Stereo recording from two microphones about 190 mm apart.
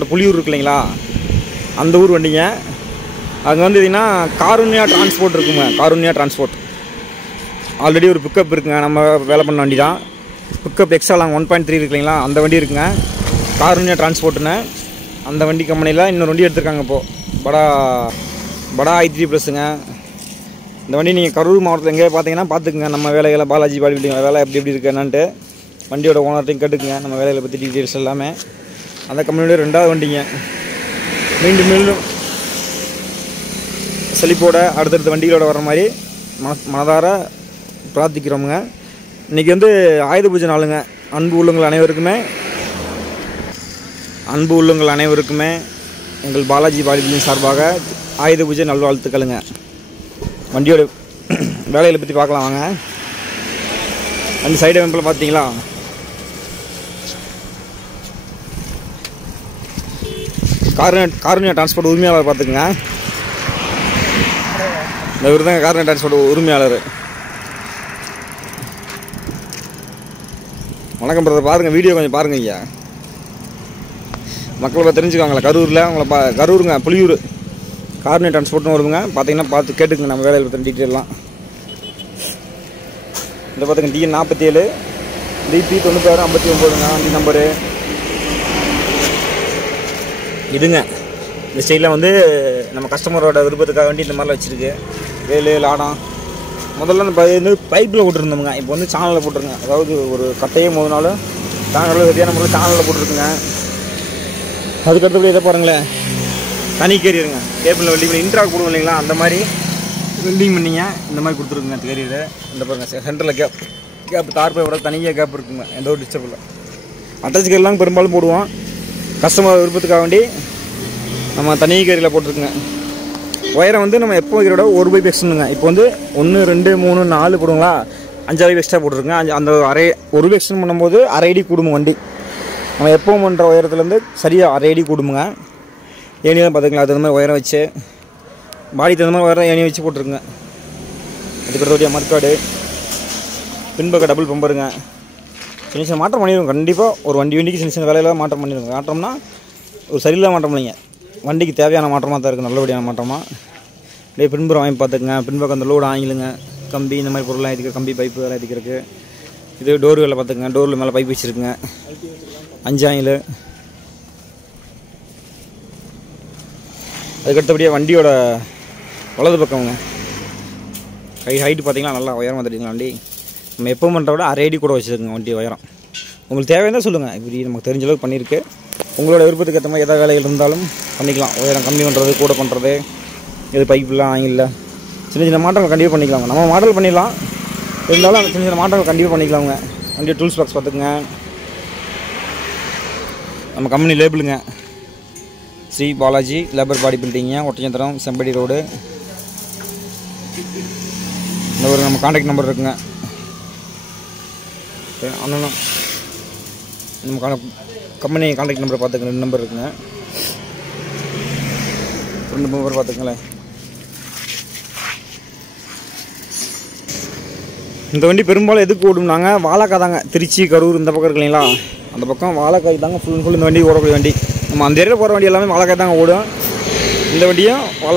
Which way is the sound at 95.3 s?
Centre (ahead or behind).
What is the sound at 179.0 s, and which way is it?
Speech, 20° right (ahead or behind).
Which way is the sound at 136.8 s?
5° left (ahead or behind).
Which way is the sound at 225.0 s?
15° right (ahead or behind).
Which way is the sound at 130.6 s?
10° right (ahead or behind).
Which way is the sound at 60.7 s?
5° left (ahead or behind).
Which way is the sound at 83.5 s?
10° right (ahead or behind).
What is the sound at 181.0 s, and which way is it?
A man's voice, 5° right (ahead or behind).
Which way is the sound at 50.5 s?
Centre (ahead or behind).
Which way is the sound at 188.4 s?
Centre (ahead or behind).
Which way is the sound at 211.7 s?
55° left (ahead or behind).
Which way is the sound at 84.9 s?
55° right (ahead or behind).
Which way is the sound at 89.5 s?
55° left (ahead or behind).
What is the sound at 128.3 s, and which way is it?
Speech, centre (ahead or behind).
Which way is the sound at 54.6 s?
10° right (ahead or behind).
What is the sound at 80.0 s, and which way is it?
Speech, 20° right (ahead or behind).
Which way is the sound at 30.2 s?
55° right (ahead or behind).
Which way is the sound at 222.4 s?
20° right (ahead or behind).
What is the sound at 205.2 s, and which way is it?
Speech, centre (ahead or behind).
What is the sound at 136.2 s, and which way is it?
A man's voice, 15° left (ahead or behind).